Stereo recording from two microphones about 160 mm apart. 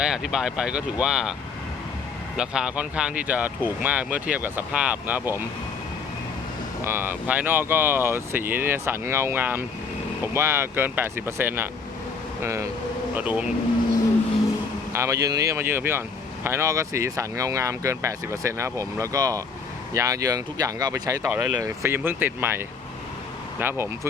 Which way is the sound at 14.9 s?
20° right (ahead or behind).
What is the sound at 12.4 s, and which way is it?
Speech, 15° right (ahead or behind).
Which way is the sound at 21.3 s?
10° right (ahead or behind).